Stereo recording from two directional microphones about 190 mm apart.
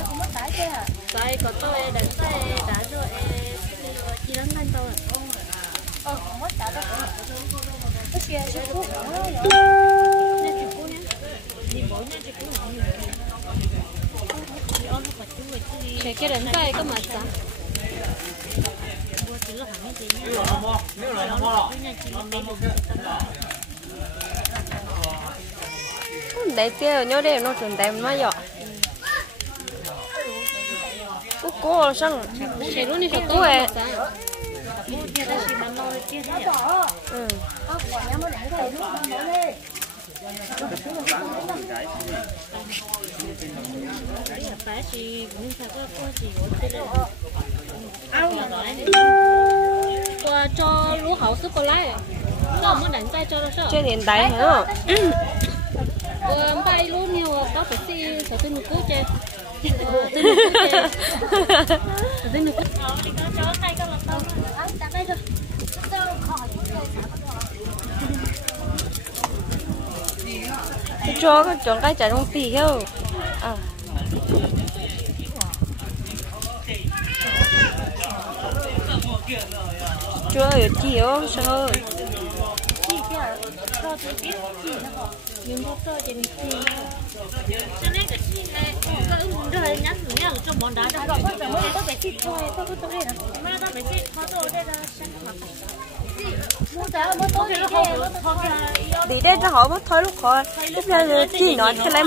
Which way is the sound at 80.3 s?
10° right (ahead or behind).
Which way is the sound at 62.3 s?
65° right (ahead or behind).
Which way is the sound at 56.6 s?
55° right (ahead or behind).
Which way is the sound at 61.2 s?
5° right (ahead or behind).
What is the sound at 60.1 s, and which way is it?
Speech, 5° right (ahead or behind).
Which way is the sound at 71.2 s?
5° right (ahead or behind).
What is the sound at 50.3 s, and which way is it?
Speech, 65° right (ahead or behind).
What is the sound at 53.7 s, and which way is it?
Speech, centre (ahead or behind).